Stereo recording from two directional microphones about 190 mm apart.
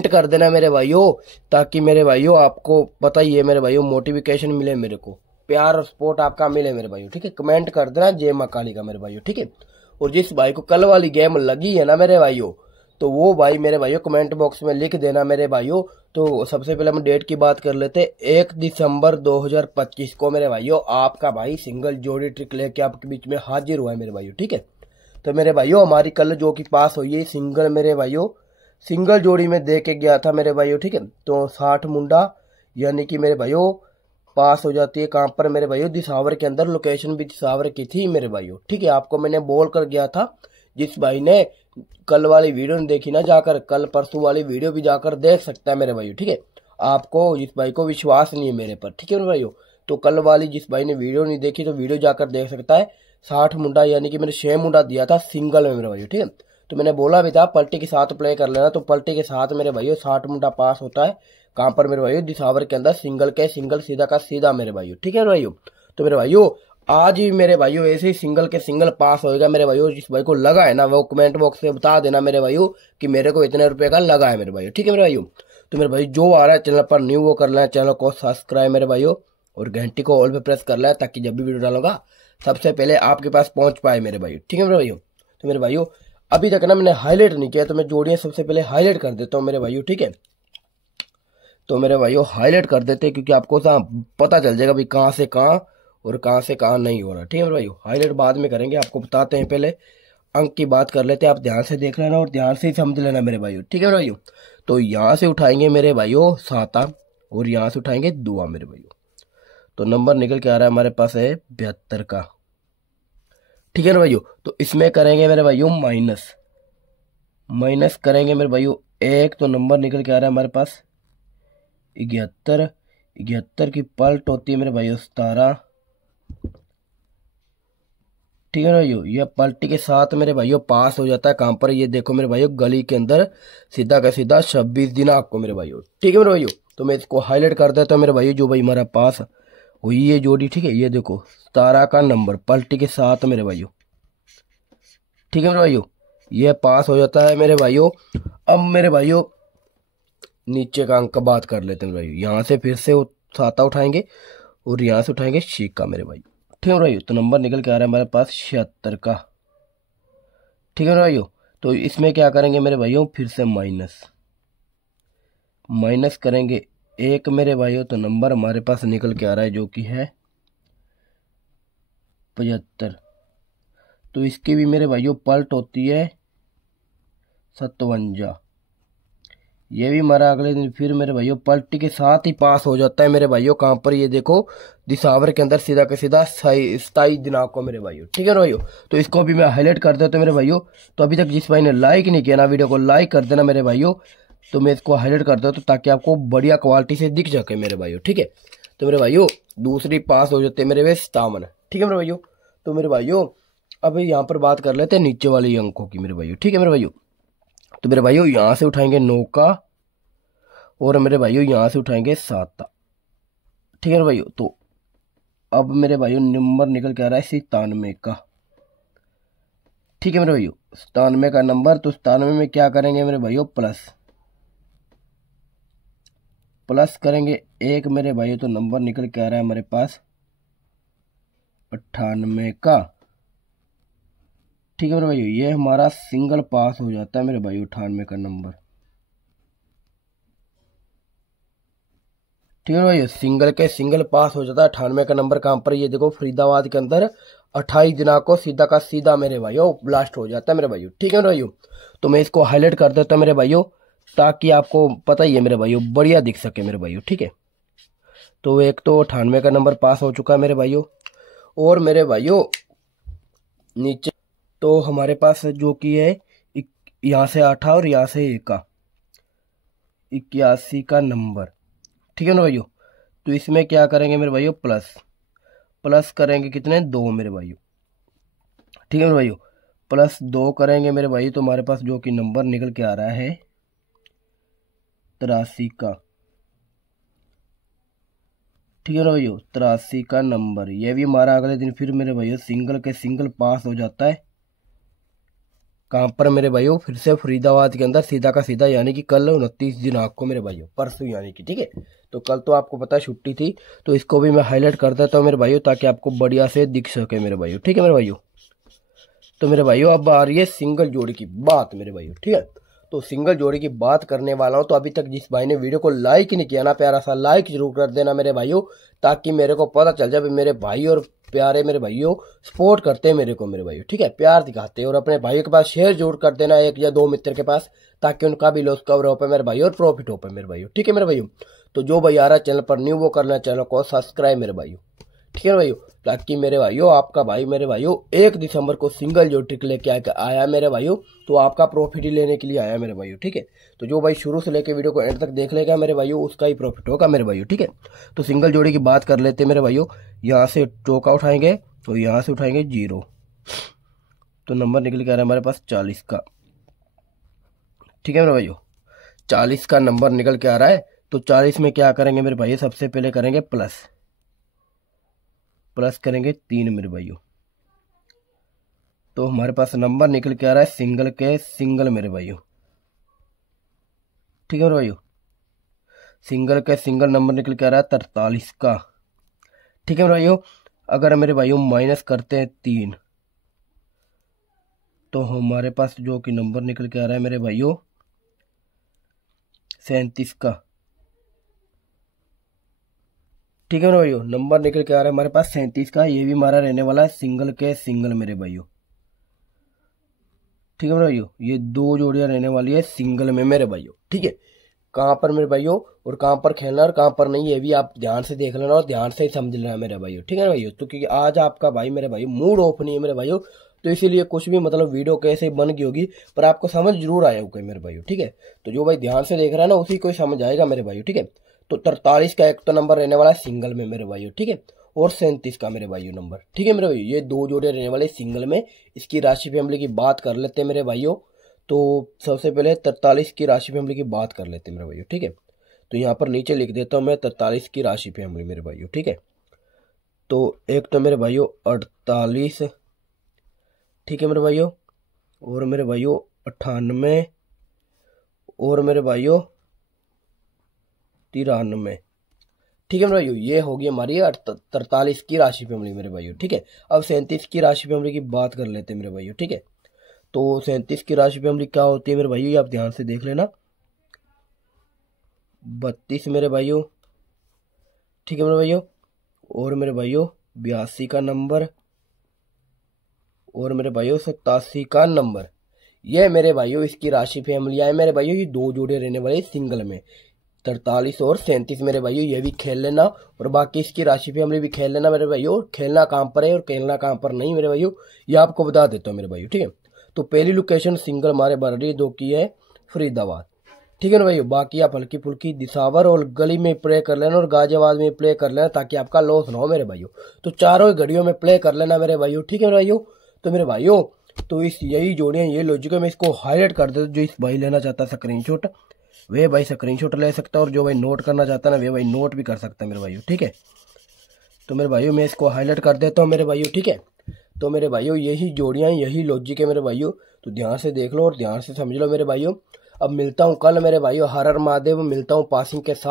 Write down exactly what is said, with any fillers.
कर देना मेरे भाइयों, ताकि मेरे भाइयों आपको पता ही है मेरे भाइयों, मोटिवेशन मिले, मेरे को प्यार और सपोर्ट आपका मिले मेरे भाइयों, ठीक है। कमेंट कर देना जय मां काली का मेरे भाइयों, ठीक है। और जिस भाई को कल वाली गेम लगी है ना मेरे भाइयों, तो वो भाई मेरे भाइयों कमेंट बॉक्स में लिख देना मेरे भाइयों। तो सबसे पहले हम डेट की बात कर लेते। एक दिसंबर दो हजार पच्चीस को मेरे भाइयों आपका भाई सिंगल जोड़ी ट्रिक लेके आपके बीच में हाजिर हुआ है मेरे भाइयों, ठीक है। तो मेरे भाइयों हमारी कल जो की पास हुई है सिंगल मेरे भाइयों, सिंगल जोड़ी में दे के गया था मेरे भाइयों, ठीक है। तो साठ मुंडा यानी कि मेरे भाइयों पास हो जाती है कहां पर मेरे भाइयों, दिसावर के अंदर, लोकेशन भी दिसावर की थी मेरे भाइयों, ठीक है। आपको मैंने बोल कर गया था, जिस भाई ने कल वाली वीडियो नहीं देखी ना, जाकर कल परसों वाली वीडियो भी जाकर देख सकता है मेरे भाइयों, ठीक है। आपको जिस भाई को विश्वास नहीं है मेरे पर, ठीक है मेरे भाइयों, तो कल वाली जिस भाई ने वीडियो नहीं देखी तो वीडियो जाकर देख सकता है। साठ मुंडा यानी कि मैंने छह मुंडा दिया था सिंगल में मेरे भाइयों, ठीक है। तो मैंने बोला भी था पलटी के साथ प्ले कर लेना, तो पलटी के साथ मेरे भाइयों साठ मुंडा पास होता है कहां पर मेरे भाइयों, दिसावर के अंदर, सिंगल के सिंगल, सीधा का सीधा मेरे भाइयों, ठीक है मेरे भाइयों। तो मेरे भाइयों आज ही मेरे भाइयों ऐसे ही सिंगल के सिंगल पास होएगा मेरे भाइयों। जिस भाई को लगा है ना वो कमेंट बॉक्स में बता देना मेरे भाइयों कि मेरे को इतने रुपए का लगा है मेरे भाइयों, ठीक है मेरे भाइयों। तो मेरे भाई जो आ रहा है चैनल पर न्यू वो कर लेना, चैनल को सब्सक्राइब मेरे भाइयों, और घंटी को ऑल पे प्रेस कर लेना, ताकि जब भी वीडियो डालूंगा सबसे पहले आपके पास पहुंच पाए मेरे भाइयों, ठीक है मेरे भाइयों। तो मेरे भाइयों अभी तक ना मैंने हाईलाइट नहीं किया, तो मैं जोड़ियां सबसे पहले हाईलाइट कर देता हूँ मेरे भाइयों, ठीक है। तो मेरे भाइयों हाईलाइट कर देते हैं, क्योंकि आपको पता चल जाएगा भाई कहाँ से कहाँ और कहाँ से कहाँ नहीं हो रहा, ठीक है मेरे भाइयों। हाईलाइट बाद में करेंगे, आपको बताते हैं, पहले अंक की बात कर लेते हैं। आप ध्यान से देख लेना और ध्यान से ही समझ लेना मेरे भाइयों, ठीक है मेरे भाइयों। तो यहाँ से उठाएंगे मेरे भाइयों साता, और यहाँ से उठाएंगे दुआ मेरे भाइयों। तो नंबर निकल के आ रहा है हमारे पास है बहत्तर का, ठीक है ना भाइयों। तो इसमें करेंगे मेरे भाइयों माइनस, माइनस करेंगे मेरे भाइयों एक, तो नंबर निकल के आ रहा है हमारे पास इकहत्तर। इकहत्तर की पलट होती है मेरे भाइयों सतारह, ठीक है भाइयों। ये पलटी के साथ मेरे भाइयों पास हो जाता है कहां पर, ये देखो मेरे भाइयों गली के अंदर, सीधा का सीधा छब्बीस दिनांक को मेरे भाइयों, ठीक है मेरे भाइयों। तो मैं इसको हाईलाइट कर देता हूँ मेरे भाइयों, जो भाई हमारा पास हुई ये जोड़ी, ठीक है। ये देखो सतारह का नंबर पलटी के साथ मेरे भाइयों, ठीक है मेरे भाइयों, ये पास हो जाता है मेरे भाइयों। अब मेरे भाइयों नीचे का अंक का बात कर लेते हैं मेरे भाइयों। यहाँ से फिर से साता उठाएंगे और यहाँ से उठाएंगे छिक्का मेरे भाइयों, ठीक है भाइयों। तो नंबर निकल के आ रहा है हमारे पास छिहत्तर का, ठीक है भाइयों। तो इसमें क्या करेंगे मेरे भाइयों, फिर से माइनस, माइनस करेंगे एक मेरे भाइयों। तो नंबर हमारे पास निकल के आ रहा है जो कि है पचहत्तर। तो इसकी भी मेरे भाइयों पलट होती है सतवंजा। ये भी हमारा अगले दिन फिर मेरे भाइयों पलटी के साथ ही पास हो जाता है मेरे भाइयों, कहां पर, ये देखो दिसावर के अंदर, सीधा के सीधा सताईस दिनांक को मेरे भाइयों, ठीक है भाइयों। तो इसको भी मैं हाईलाइट कर देता हूं मेरे भाइयों। तो अभी तक जिस भाई ने लाइक नहीं किया ना वीडियो को लाइक कर देना मेरे भाइयों। तो मैं इसको हाईलाइट कर देता हूं ताकि आपको बढ़िया क्वालिटी से दिख सके मेरे भाइयों, ठीक है। तो मेरे भाइयों दूसरी पास हो जाते हैं मेरे भाई सतावन, ठीक है मेरे भाइयों। तो मेरे भाइयों अब यहाँ पर बात कर लेते हैं नीचे वाले अंकों की मेरे भाइयों, ठीक है मेरे भाइयों। तो मेरे भाइयों यहाँ से उठाएंगे नौ का, और मेरे भाइयों यहाँ से उठाएंगे सात, ठीक है मेरे भाइयों। तो अब मेरे भाइयों नंबर निकल के आ रहा है सतानवे का, ठीक है मेरे भाइयों, सतानवे का नंबर। तो सतानवे में क्या करेंगे मेरे भाइयों, प्लस, प्लस करेंगे एक मेरे भाइयों। तो नंबर निकल के आ रहा है हमारे पास अट्ठानवे का, ठीक है मेरे भाइयों। ये हमारा सिंगल पास हो जाता है मेरे भाइयों अट्ठानवे का नंबर, ठीक है भाइयों। सिंगल के सिंगल पास हो जाता है अट्ठानवे का नंबर, कहां पर, ये देखो फरीदाबाद के अंदर अट्ठाईस दिनांक को सीधा का सीधा मेरे भाइयों ब्लास्ट हो जाता है मेरे भाइयों, ठीक है मेरे भाइयों। तो मैं इसको हाईलाइट कर देता हूं मेरे भाइयों, ताकि आपको पता ही है मेरे भाइयों बढ़िया दिख सके मेरे भाइयों, ठीक है। तो एक तो अट्ठानवे का नंबर पास हो चुका है मेरे भाइयों, और मेरे भाइयों नीचे तो हमारे पास जो कि है यहाँ से आठ और यहाँ से एक का, इक्यासी का नंबर, ठीक है ना भाइयों। तो इसमें क्या करेंगे मेरे भाइयों, प्लस प्लस करेंगे कितने, दो मेरे भाइयों, ठीक है मेरे भाइयों। प्लस दो करेंगे मेरे भाई, तो हमारे पास जो कि नंबर निकल के आ रहा है तिरासी का, ठीक है ना भाइयों, तिरासी का नंबर। ये भी हमारा अगले दिन फिर मेरे भाइयों सिंगल के सिंगल पास हो जाता है। कहाँ पर मेरे भाइयों, फिर से फरीदाबाद के अंदर सीधा का सीधा, यानी कि कल उनतीस दिनांक को मेरे भाइयों, परसों यानी कि, ठीक है। तो कल तो आपको पता है छुट्टी थी, तो इसको भी मैं हाईलाइट कर देता हूँ मेरे भाइयों, ताकि आपको बढ़िया से दिख सके मेरे भाइयों, ठीक है मेरे भाइयों। तो मेरे भाइयों अब आ रही है सिंगल जोड़ी की बात मेरे भाइयों, ठीक है। तो सिंगल जोड़ी की बात करने वाला हूं। तो अभी तक जिस भाई ने वीडियो को लाइक ही नहीं किया ना, प्यारा सा लाइक जरूर कर देना मेरे भाइयों, ताकि मेरे को पता चल जाए मेरे भाई और प्यारे मेरे भाइयों सपोर्ट करते हैं मेरे को मेरे भाइयों, ठीक है, प्यार दिखाते हैं। और अपने भाइयों के पास शेयर जरूर कर देना, एक या दो मित्र के पास, ताकि उनका भी लॉस कवर हो पाए मेरे भाइयों और प्रॉफिट हो पाए मेरे भाइयों, ठीक है मेरे भाइयों। तो जो भाई आ रहा है चैनल पर न्यू, वो करना चैनल को सब्सक्राइब मेरे भाइयों, ठीक है भाइयों, ताकि मेरे भाइयों आपका भाई मेरे भाइयों एक दिसंबर को सिंगल जो ट्रिक लेके आया मेरे भाइयों, तो आपका प्रॉफिट ही लेने के लिए आया मेरे भाइयों, ठीक है। तो जो भाई शुरू से लेके वीडियो को एंड तक देख लेगा मेरे भाइयों, उसका ही प्रॉफिट होगा मेरे भाइयों, ठीक है। तो सिंगल जोड़ी की बात कर लेते हैं मेरे भाइयों। यहाँ से चौका उठाएंगे तो यहाँ से उठाएंगे जीरो, तो नंबर निकल के आ रहा है हमारे पास चालीस का, ठीक है मेरे भाइयों, चालीस का नंबर निकल के आ रहा है। तो चालीस में क्या करेंगे मेरे भाई, सबसे पहले करेंगे प्लस प्लस करेंगे तीन मेरे भाइयों। तो हमारे पास नंबर निकल के आ रहा है सिंगल के सिंगल मेरे भाइयों, ठीक है मेरे भाइयों, सिंगल के सिंगल नंबर निकल के आ रहा है तरतालीस का, ठीक है मेरे भाइयों। अगर मेरे भाइयों माइनस करते हैं तीन, तो हमारे पास जो कि नंबर निकल के आ रहा है मेरे भाइयों सैंतीस का, ठीक है मेरे भाइयों, नंबर निकल के आ रहा है हमारे पास सैंतीस का। ये भी हमारा रहने वाला है सिंगल के सिंगल मेरे भाइयों, ठीक है मेरे भाइयों। ये दो जोड़ियां रहने वाली है सिंगल में मेरे भाइयों, ठीक है। कहाँ पर मेरे भाइयों, और कहाँ पर खेलना और कहाँ पर नहीं, ये भी आप ध्यान से देख लेना और ध्यान से ही समझ लेना मेरे भाइयों, ठीक है भाइयों। तो क्योंकि आज आपका भाई मेरे भाइयों मूड ऑफ नहीं है मेरे भाइयों, तो इसीलिए कुछ भी मतलब वीडियो कैसे बन गई होगी, पर आपको समझ जरूर आया होगा मेरे भाइयों, ठीक है। तो जो भाई ध्यान से देख रहा है ना, उसी को समझ आएगा मेरे भाइयों, ठीक है। तो तरतालीस का एक तो नंबर रहने वाला है सिंगल में मेरे भाइयों, ठीक है, और सैंतीस का मेरे भाइयों नंबर, ठीक है मेरे भाइयों। ये दो जोड़े रहने वाले सिंगल में। इसकी राशि फैमिली की बात कर लेते हैं मेरे भाइयों। तो सबसे पहले तरतालीस की राशि फैमिली की बात कर लेते हैं मेरे भाइयों, ठीक है। तो यहाँ पर नीचे लिख देता हूँ मैं तरतालीस की राशि फैमिली मेरे भाइयों, ठीक है। तो एक तो मेरे भाइयों अड़तालीस, ठीक है मेरे भाइयों, और मेरे भाइयों अट्ठानवे, और मेरे भाइयों तिरानवे, ठीक है मेरे भाइयों। ये होगी हमारी तरतालीस की राशि फैमिली मेरे भाइयों, ठीक है। अब सैंतीस की राशि फैमिली की बात कर लेते हैं मेरे भाइयों, ठीक है। तो सैंतीस की राशि फैमिली क्या होती है मेरे भाइयों, ये आप ध्यान से देख लेना। बत्तीस मेरे भाइयों, ठीक है मेरे भाइयों, और मेरे भाइयों बयासी का नंबर, और मेरे भाइयों सतासी का नंबर। ये मेरे भाइयों इसकी राशि फैमिली है मेरे भाइयों। ये दो जोड़े रहने वाले सिंगल में, तरतालीस और सैंतीस मेरे भाइयों, ये भी खेल लेना, और बाकी इसकी राशि फैमिली भी खेल लेना मेरे भाइयों। खेलना कहाँ पर है और खेलना कहाँ पर नहीं मेरे भाइयों, ये आपको बता देता हूँ मेरे भाइयों, ठीक है। तो पहली लोकेशन सिंगल हमारे बन रही है, दो की है फरीदाबाद, ठीक है ना भाइयों। बाकी आप हल्की फुल्की दिसावर और गली में प्ले कर लेना और गाजियाबाद में प्ले कर लेना, ताकि आपका लॉस ना हो मेरे भाइयों। तो चारों ही घड़ियों में प्ले कर लेना मेरे भाइयों, ठीक है मेरे भाइयों। तो मेरे भाइयों तो इस यही जोड़ियां, ये लॉजिक है, मैं इसको हाईलाइट कर देता हूँ। जो इस भाई लेना चाहता है स्क्रीनशॉट, वे भाई स्क्रीनशॉट ले सकता है, और जो भाई नोट करना चाहता है ना, वे भाई नोट भी कर सकता है मेरे भाइयों, ठीक है। तो मेरे भाइयों मैं इसको हाईलाइट कर देता हूँ मेरे भाइयों, ठीक है। तो मेरे भाइयों यही जोड़ियां, यही लॉजिक है मेरे भाइयों। तो ध्यान से देख लो और ध्यान से समझ लो मेरे भाइयों। अब मिलता हूँ कल मेरे भाइयों, हर हर महादेव, मिलता हूँ पासिंग के साथ।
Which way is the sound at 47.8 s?
25° right (ahead or behind).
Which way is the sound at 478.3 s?
30° right (ahead or behind).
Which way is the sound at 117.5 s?
65° right (ahead or behind).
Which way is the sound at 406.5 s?
25° right (ahead or behind).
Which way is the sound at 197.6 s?
50° right (ahead or behind).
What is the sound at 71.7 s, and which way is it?
Speech, 45° right (ahead or behind).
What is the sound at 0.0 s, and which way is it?
Speech, 40° right (ahead or behind).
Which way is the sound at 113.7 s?
65° right (ahead or behind).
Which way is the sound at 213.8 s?
60° right (ahead or behind).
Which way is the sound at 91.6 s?
35° right (ahead or behind).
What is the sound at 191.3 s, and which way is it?
Speech, 60° right (ahead or behind).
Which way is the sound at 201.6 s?
15° right (ahead or behind).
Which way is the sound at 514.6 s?
60° right (ahead or behind).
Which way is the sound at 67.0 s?
40° right (ahead or behind).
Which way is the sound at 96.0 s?
50° right (ahead or behind).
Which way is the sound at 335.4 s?
25° right (ahead or behind).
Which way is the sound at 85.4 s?
35° right (ahead or behind).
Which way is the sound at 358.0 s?
60° right (ahead or behind).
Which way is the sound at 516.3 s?
30° right (ahead or behind).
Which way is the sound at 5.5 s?
30° right (ahead or behind).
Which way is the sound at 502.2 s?
25° right (ahead or behind).